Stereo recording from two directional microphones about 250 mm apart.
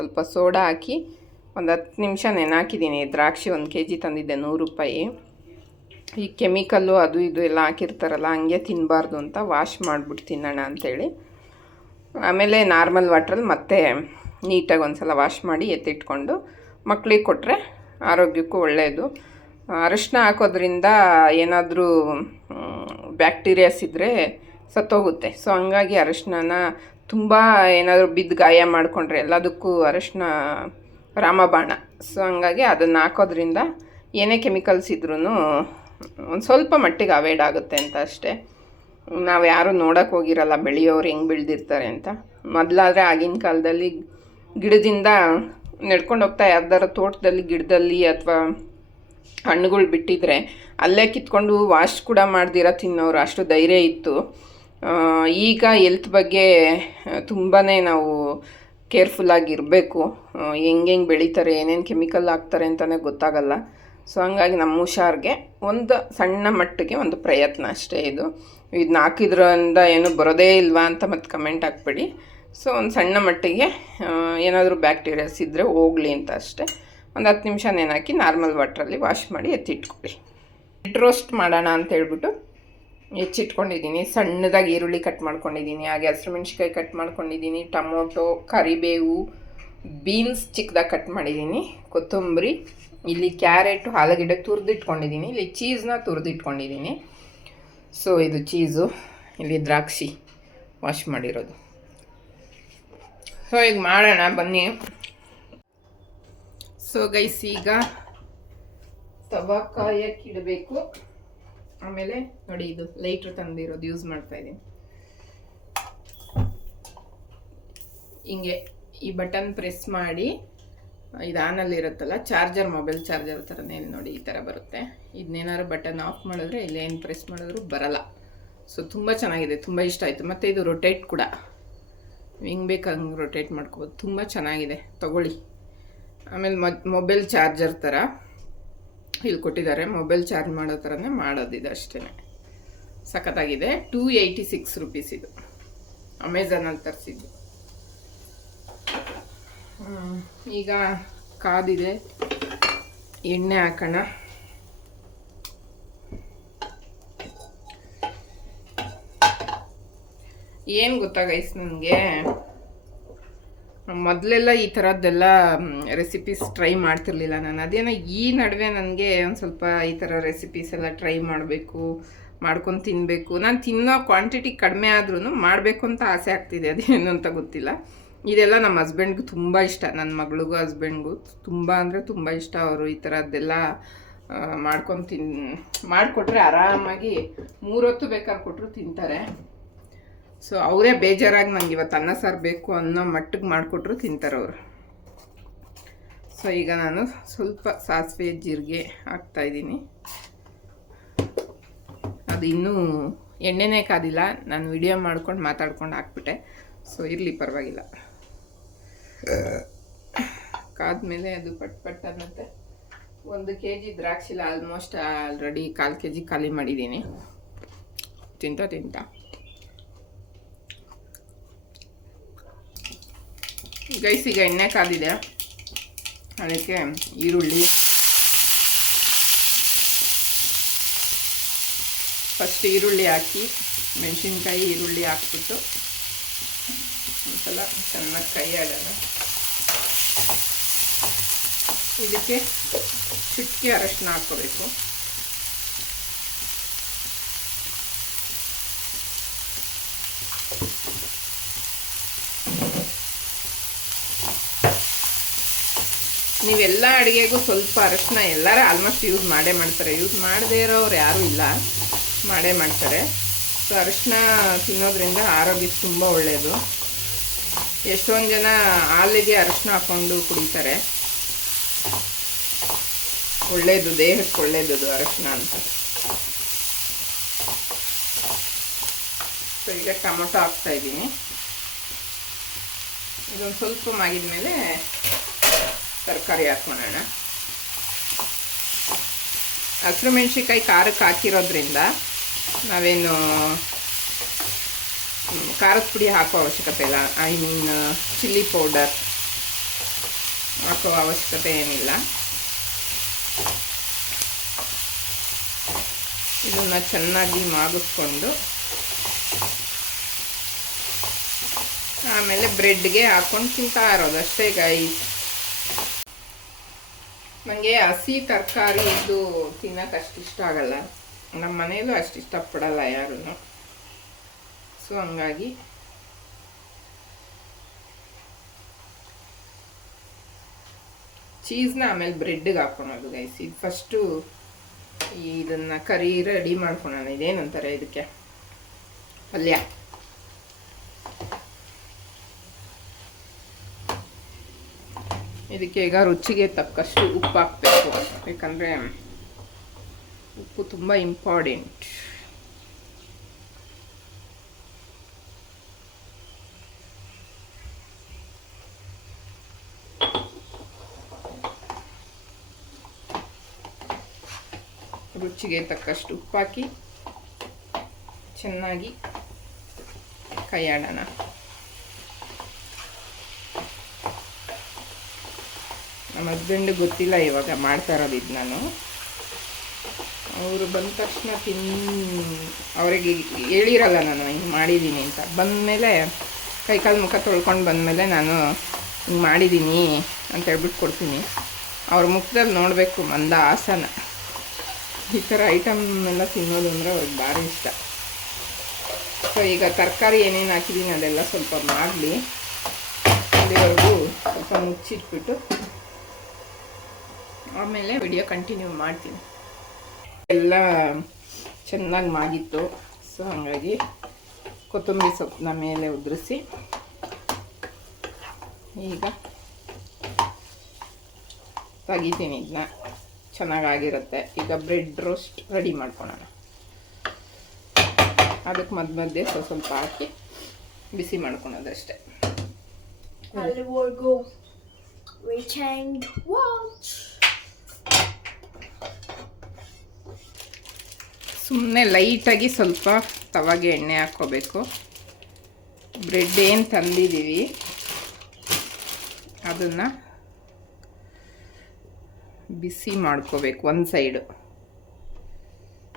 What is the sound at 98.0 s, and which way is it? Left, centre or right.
Speech, centre.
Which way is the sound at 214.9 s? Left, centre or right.
Left.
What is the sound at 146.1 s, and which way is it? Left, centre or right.
Speech, left.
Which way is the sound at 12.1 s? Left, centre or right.
Centre.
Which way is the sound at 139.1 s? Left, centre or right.
Left.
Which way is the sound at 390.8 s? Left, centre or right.
Left.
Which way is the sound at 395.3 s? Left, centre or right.
Left.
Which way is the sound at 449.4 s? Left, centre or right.
Left.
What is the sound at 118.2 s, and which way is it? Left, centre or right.
A woman's voice, left.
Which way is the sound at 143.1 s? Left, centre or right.
Left.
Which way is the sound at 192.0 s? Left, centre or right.
Left.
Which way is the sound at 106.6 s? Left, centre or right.
Left.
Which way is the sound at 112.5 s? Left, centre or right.
Left.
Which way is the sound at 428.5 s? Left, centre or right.
Left.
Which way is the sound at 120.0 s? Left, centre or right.
Left.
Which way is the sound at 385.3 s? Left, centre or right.
Left.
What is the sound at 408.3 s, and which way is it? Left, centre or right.
Speech, left.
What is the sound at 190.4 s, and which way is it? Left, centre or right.
Speech, left.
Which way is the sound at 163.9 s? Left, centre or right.
Left.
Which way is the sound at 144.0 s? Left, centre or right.
Left.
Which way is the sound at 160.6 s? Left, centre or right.
Left.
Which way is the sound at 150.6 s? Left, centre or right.
Left.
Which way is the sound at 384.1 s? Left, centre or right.
Left.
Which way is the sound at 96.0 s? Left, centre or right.
Centre.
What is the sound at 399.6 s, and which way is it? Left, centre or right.
Speech, left.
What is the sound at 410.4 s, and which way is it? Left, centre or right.
Speech, left.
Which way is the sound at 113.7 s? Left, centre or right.
Left.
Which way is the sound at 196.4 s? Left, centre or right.
Left.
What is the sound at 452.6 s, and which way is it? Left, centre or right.
Speech, left.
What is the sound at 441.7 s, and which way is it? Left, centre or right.
Speech, left.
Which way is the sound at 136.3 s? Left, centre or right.
Left.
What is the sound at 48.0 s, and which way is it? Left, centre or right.
Speech, centre.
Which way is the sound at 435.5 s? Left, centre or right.
Left.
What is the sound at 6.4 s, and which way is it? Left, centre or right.
Speech, centre.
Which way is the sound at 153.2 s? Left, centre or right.
Left.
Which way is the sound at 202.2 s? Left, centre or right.
Left.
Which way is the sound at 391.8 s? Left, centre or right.
Left.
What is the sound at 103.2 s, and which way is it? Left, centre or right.
Speech, centre.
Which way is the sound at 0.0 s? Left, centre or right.
Centre.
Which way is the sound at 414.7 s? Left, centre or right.
Left.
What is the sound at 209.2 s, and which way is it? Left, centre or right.
Speech, left.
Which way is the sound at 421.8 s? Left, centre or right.
Left.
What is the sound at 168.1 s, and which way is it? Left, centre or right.
A woman's voice, left.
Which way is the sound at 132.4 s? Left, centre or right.
Left.